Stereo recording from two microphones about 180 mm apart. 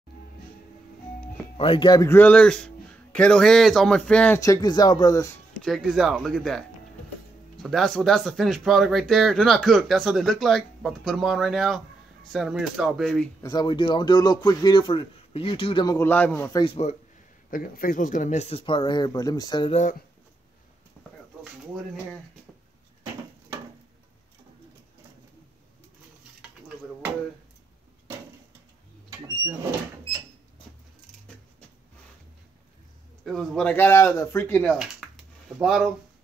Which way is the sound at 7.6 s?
Centre (ahead or behind).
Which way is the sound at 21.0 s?
5° left (ahead or behind).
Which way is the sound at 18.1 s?
40° left (ahead or behind).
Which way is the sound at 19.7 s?
45° left (ahead or behind).